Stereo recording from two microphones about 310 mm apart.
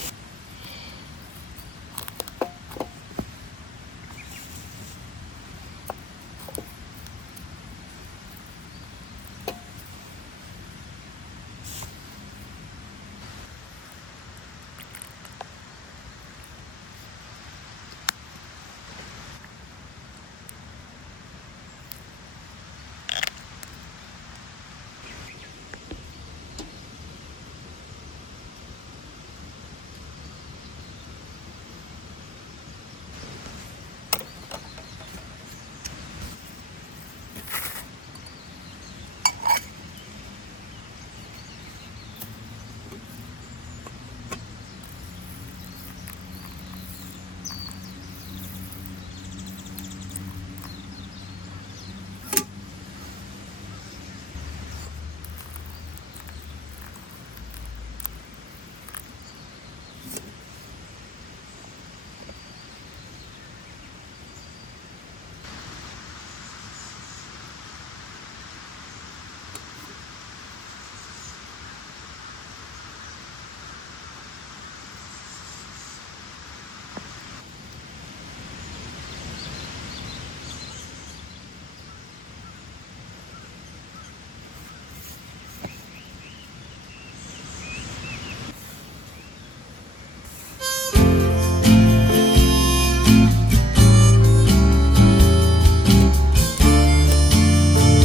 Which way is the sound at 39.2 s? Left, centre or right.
Right.